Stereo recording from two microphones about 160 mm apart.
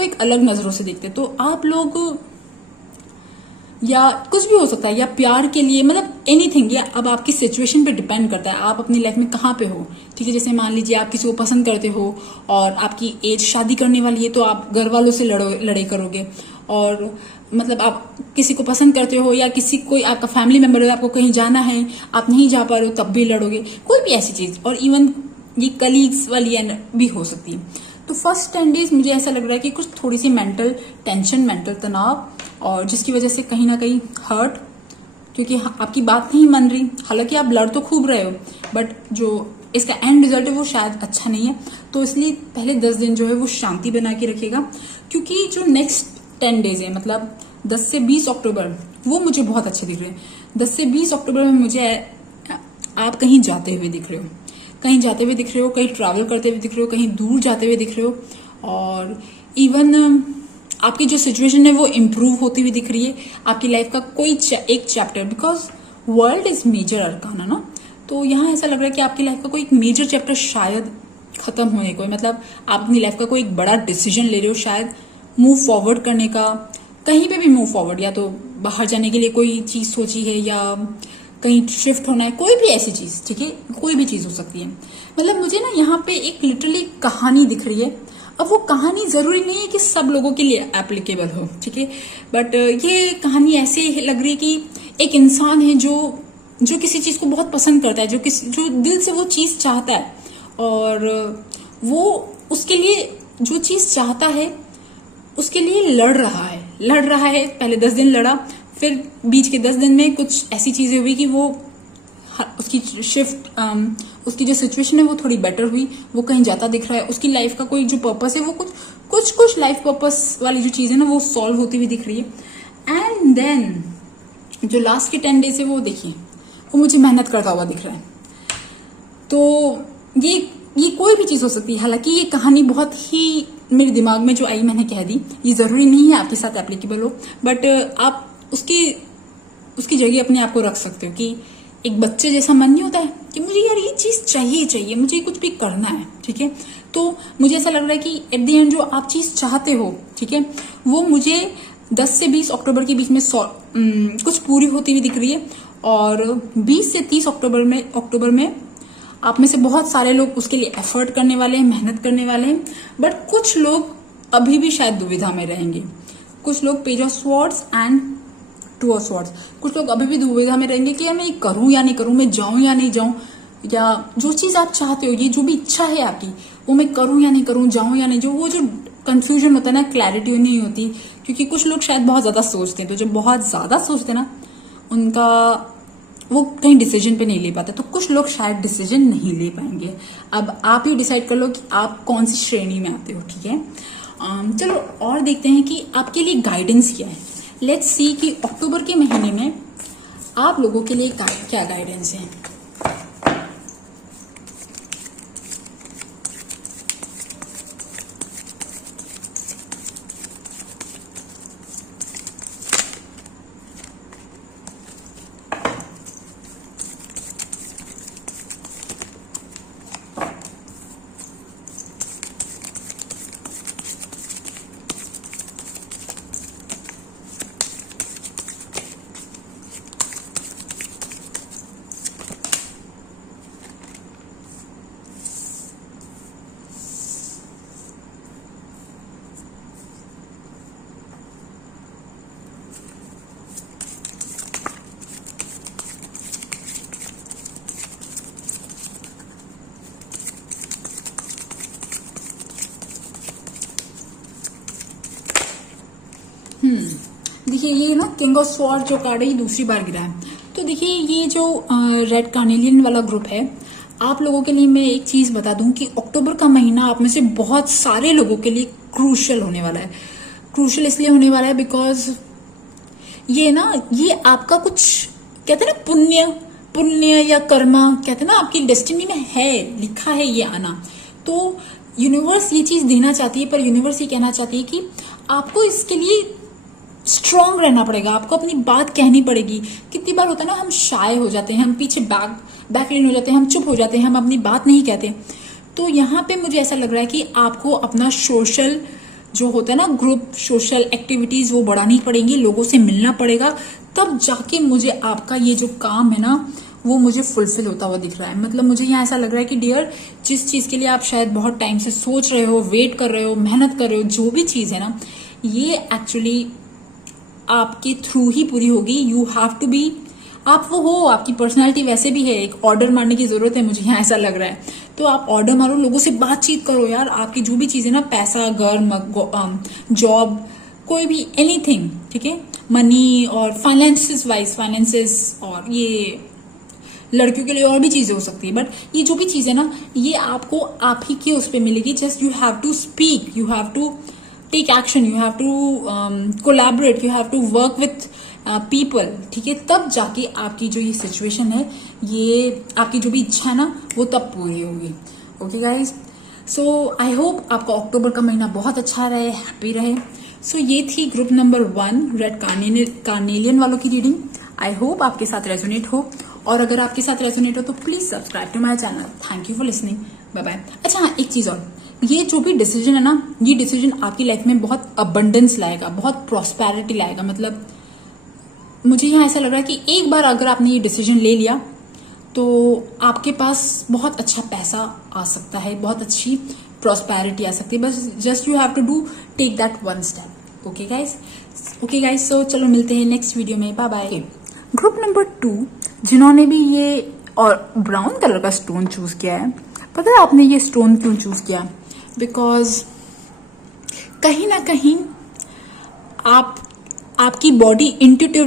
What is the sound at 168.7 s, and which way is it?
A woman's voice, 20° left (ahead or behind).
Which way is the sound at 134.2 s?
40° left (ahead or behind).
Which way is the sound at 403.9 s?
45° left (ahead or behind).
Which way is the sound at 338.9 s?
30° left (ahead or behind).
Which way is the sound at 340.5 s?
25° left (ahead or behind).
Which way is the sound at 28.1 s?
20° left (ahead or behind).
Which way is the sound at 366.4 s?
25° left (ahead or behind).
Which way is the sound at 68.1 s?
40° left (ahead or behind).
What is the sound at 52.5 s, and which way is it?
A woman's voice, 50° left (ahead or behind).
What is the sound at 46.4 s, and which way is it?
A woman's voice, 30° left (ahead or behind).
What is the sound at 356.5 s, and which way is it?
A woman's voice, 35° left (ahead or behind).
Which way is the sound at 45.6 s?
50° left (ahead or behind).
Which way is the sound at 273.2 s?
45° left (ahead or behind).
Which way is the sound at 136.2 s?
25° left (ahead or behind).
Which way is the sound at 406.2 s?
40° left (ahead or behind).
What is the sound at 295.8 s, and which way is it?
A woman's voice, 45° left (ahead or behind).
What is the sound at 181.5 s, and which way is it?
A woman's voice, 35° left (ahead or behind).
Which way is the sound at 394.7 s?
15° left (ahead or behind).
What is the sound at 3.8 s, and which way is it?
A woman's voice, 35° left (ahead or behind).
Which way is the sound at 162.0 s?
45° left (ahead or behind).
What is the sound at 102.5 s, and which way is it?
A woman's voice, 30° left (ahead or behind).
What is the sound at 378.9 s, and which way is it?
A woman's voice, 30° left (ahead or behind).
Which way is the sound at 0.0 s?
30° left (ahead or behind).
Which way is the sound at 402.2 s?
40° left (ahead or behind).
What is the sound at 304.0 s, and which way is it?
A woman's voice, 30° left (ahead or behind).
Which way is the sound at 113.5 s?
30° left (ahead or behind).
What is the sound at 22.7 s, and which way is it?
A woman's voice, 35° left (ahead or behind).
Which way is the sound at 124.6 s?
45° left (ahead or behind).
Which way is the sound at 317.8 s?
30° left (ahead or behind).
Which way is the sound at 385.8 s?
35° left (ahead or behind).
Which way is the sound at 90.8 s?
45° left (ahead or behind).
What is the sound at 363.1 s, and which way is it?
A woman's voice, 30° left (ahead or behind).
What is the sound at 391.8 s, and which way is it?
A woman's voice, 45° left (ahead or behind).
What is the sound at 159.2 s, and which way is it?
A woman's voice, 30° left (ahead or behind).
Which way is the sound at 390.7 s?
35° left (ahead or behind).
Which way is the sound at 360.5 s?
50° left (ahead or behind).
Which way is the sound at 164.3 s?
40° left (ahead or behind).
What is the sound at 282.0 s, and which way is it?
A woman's voice, 40° left (ahead or behind).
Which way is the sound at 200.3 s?
35° left (ahead or behind).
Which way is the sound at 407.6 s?
40° left (ahead or behind).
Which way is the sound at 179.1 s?
25° left (ahead or behind).